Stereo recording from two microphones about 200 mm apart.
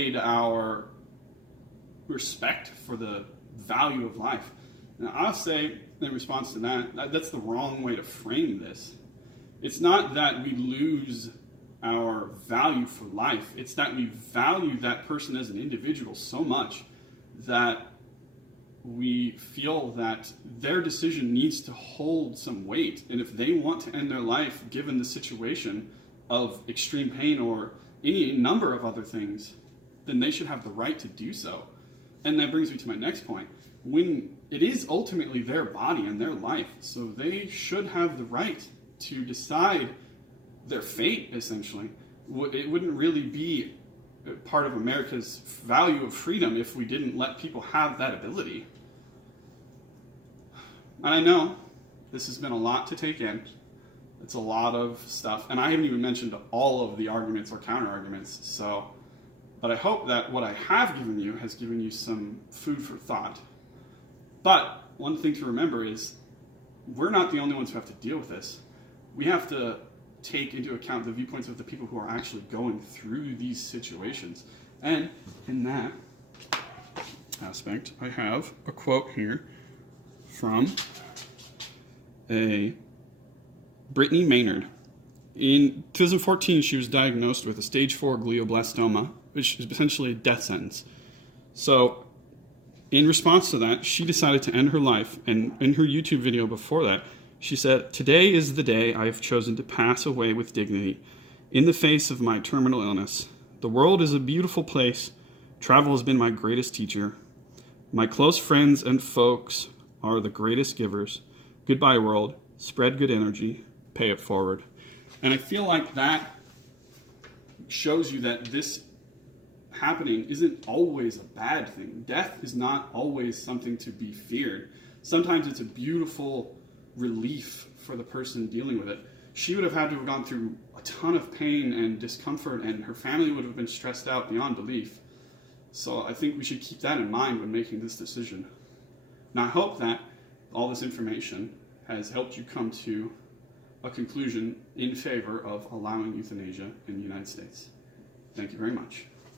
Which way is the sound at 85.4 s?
35° right (ahead or behind).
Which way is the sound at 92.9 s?
40° right (ahead or behind).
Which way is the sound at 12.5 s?
20° right (ahead or behind).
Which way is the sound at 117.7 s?
20° right (ahead or behind).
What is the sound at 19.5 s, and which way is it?
Speech, 20° right (ahead or behind).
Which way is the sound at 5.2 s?
20° right (ahead or behind).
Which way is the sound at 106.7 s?
30° right (ahead or behind).